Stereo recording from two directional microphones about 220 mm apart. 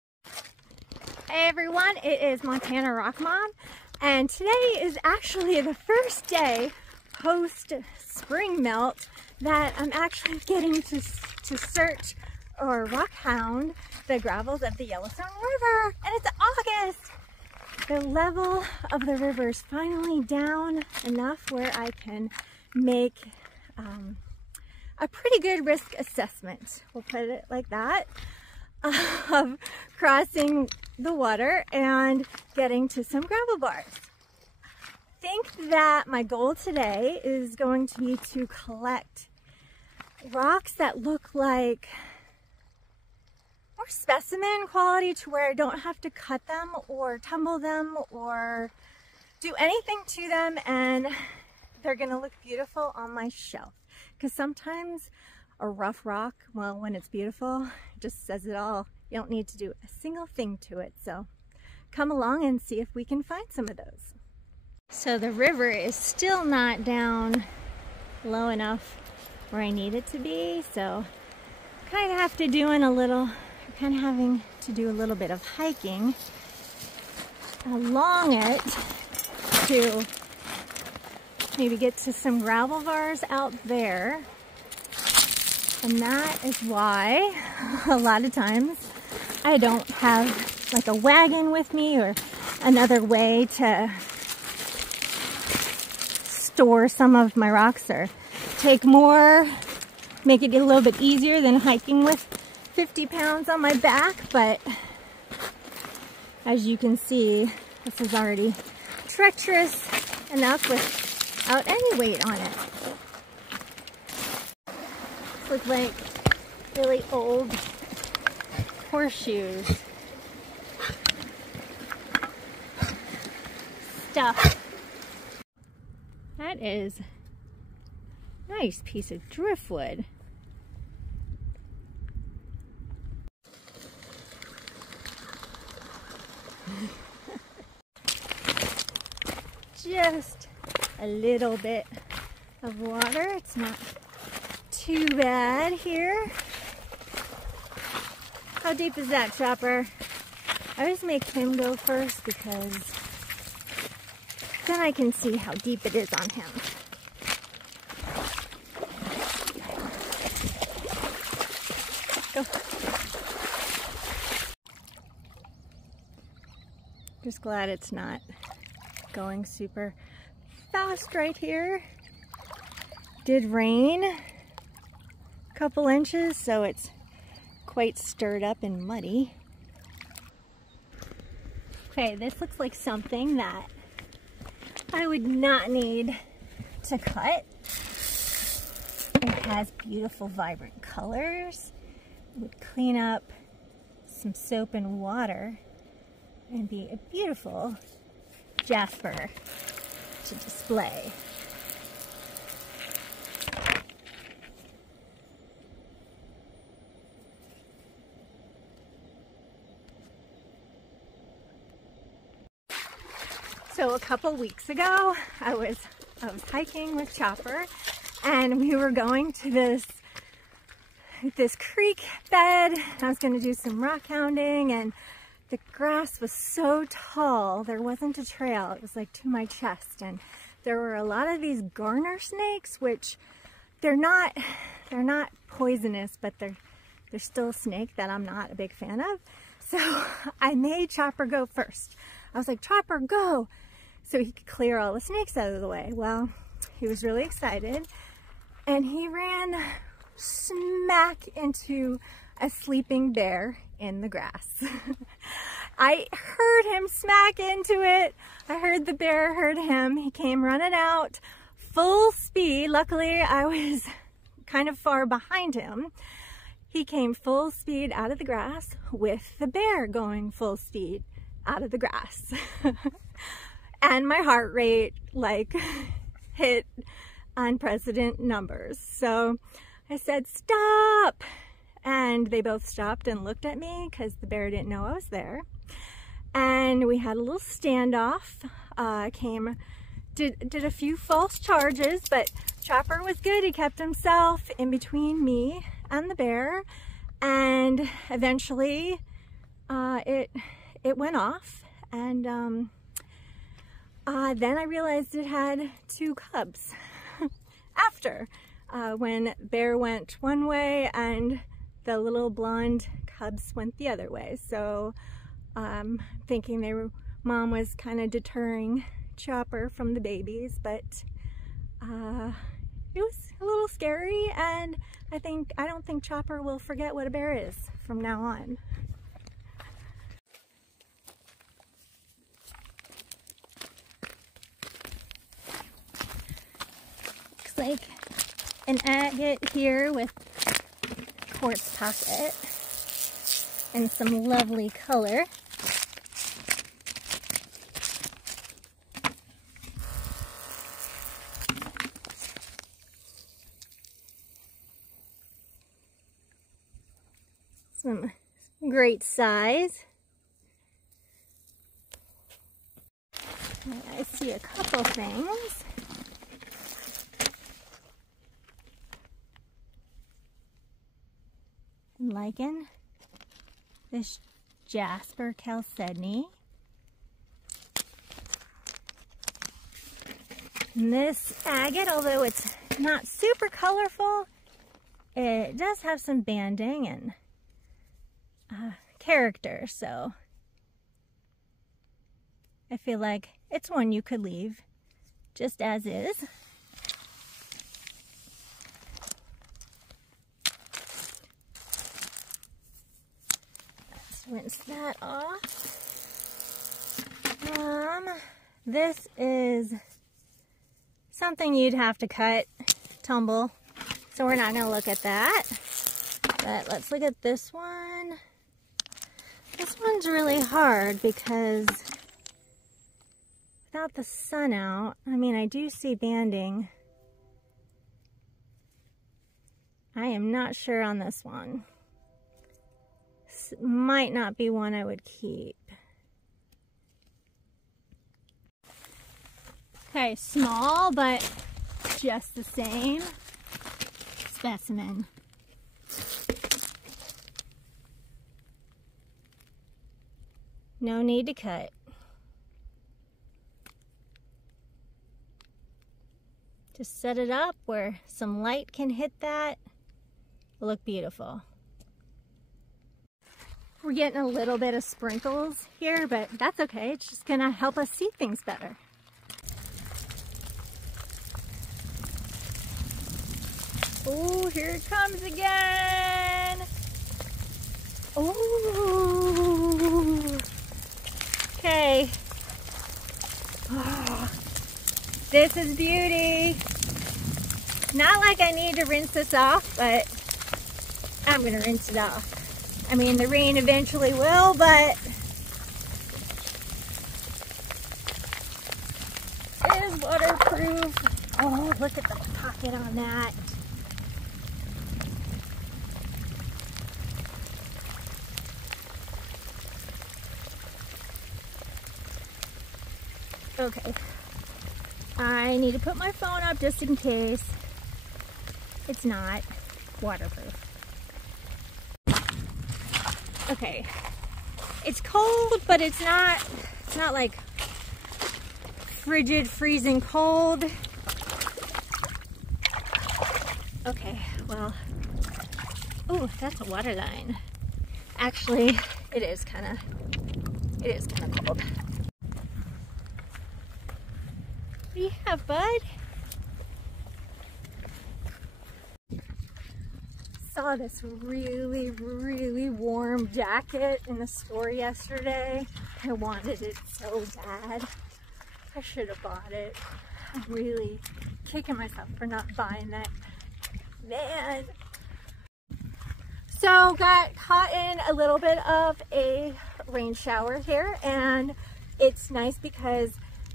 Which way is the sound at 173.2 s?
5° right (ahead or behind).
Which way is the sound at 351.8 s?
Centre (ahead or behind).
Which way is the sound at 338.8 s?
Centre (ahead or behind).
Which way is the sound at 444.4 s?
Centre (ahead or behind).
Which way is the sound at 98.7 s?
25° right (ahead or behind).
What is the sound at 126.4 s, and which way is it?
Speech, centre (ahead or behind).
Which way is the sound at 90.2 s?
5° left (ahead or behind).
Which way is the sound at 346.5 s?
5° right (ahead or behind).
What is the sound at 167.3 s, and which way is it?
Speech, 5° right (ahead or behind).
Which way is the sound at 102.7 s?
10° right (ahead or behind).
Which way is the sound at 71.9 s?
5° right (ahead or behind).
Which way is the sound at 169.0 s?
Centre (ahead or behind).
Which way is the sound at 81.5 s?
5° right (ahead or behind).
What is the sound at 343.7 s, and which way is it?
Speech, 5° left (ahead or behind).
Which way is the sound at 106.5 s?
20° right (ahead or behind).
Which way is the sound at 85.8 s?
10° right (ahead or behind).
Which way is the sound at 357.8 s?
10° left (ahead or behind).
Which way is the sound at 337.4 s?
Centre (ahead or behind).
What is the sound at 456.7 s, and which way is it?
A woman's voice, centre (ahead or behind).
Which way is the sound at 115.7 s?
15° left (ahead or behind).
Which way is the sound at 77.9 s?
20° right (ahead or behind).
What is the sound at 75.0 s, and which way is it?
Speech, 5° right (ahead or behind).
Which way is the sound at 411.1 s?
10° right (ahead or behind).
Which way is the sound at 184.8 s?
10° right (ahead or behind).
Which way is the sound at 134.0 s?
5° right (ahead or behind).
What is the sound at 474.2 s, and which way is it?
Speech, centre (ahead or behind).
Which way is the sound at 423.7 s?
10° right (ahead or behind).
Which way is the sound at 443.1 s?
Centre (ahead or behind).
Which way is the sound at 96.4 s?
10° right (ahead or behind).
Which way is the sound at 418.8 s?
10° right (ahead or behind).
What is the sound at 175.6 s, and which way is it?
Speech, 5° right (ahead or behind).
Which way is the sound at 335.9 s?
15° right (ahead or behind).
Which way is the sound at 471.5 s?
5° right (ahead or behind).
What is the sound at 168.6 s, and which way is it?
Trickle, 15° left (ahead or behind).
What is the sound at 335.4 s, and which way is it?
Walk, centre (ahead or behind).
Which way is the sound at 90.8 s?
15° right (ahead or behind).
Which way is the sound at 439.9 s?
5° left (ahead or behind).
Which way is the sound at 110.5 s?
5° left (ahead or behind).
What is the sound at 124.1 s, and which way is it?
Speech, 5° right (ahead or behind).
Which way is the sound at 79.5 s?
Centre (ahead or behind).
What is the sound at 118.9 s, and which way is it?
Speech, centre (ahead or behind).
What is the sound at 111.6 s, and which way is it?
Speech, 10° right (ahead or behind).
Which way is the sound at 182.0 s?
5° right (ahead or behind).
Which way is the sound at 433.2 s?
10° right (ahead or behind).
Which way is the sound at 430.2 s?
10° right (ahead or behind).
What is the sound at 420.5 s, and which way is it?
Speech, 15° right (ahead or behind).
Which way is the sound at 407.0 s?
10° right (ahead or behind).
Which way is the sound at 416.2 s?
15° right (ahead or behind).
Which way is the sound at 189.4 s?
10° right (ahead or behind).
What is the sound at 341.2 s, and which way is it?
Speech, centre (ahead or behind).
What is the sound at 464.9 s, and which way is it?
Speech, centre (ahead or behind).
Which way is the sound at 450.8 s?
Centre (ahead or behind).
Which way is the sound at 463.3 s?
Centre (ahead or behind).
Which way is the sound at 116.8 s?
Centre (ahead or behind).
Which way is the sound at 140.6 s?
10° right (ahead or behind).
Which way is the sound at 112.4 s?
25° right (ahead or behind).